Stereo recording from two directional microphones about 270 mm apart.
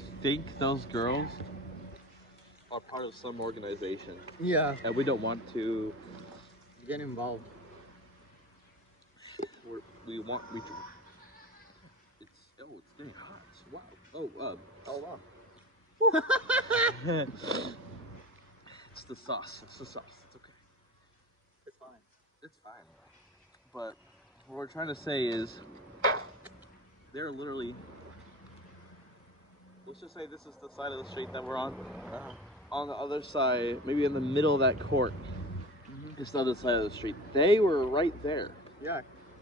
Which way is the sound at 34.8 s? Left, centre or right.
Right.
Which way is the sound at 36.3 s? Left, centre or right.
Centre.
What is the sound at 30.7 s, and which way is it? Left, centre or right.
Speech, centre.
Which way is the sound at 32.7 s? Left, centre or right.
Centre.